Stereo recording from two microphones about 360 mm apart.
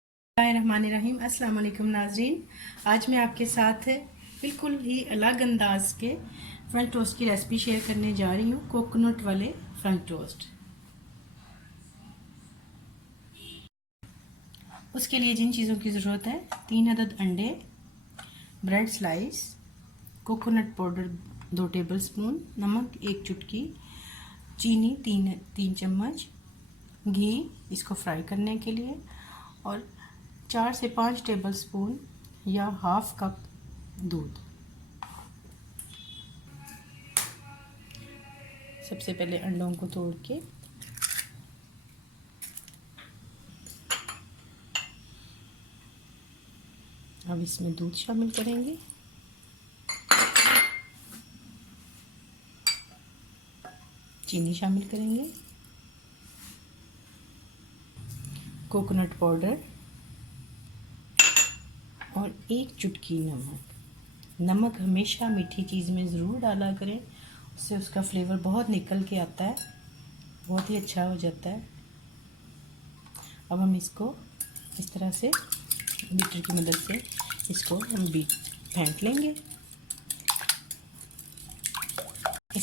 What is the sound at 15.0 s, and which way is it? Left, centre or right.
Speech, centre.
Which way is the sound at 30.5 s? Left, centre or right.
Centre.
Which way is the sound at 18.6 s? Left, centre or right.
Centre.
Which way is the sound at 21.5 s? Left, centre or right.
Centre.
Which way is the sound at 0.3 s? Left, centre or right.
Centre.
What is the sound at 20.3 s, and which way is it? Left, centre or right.
Speech, centre.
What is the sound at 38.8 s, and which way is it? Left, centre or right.
A woman's voice, centre.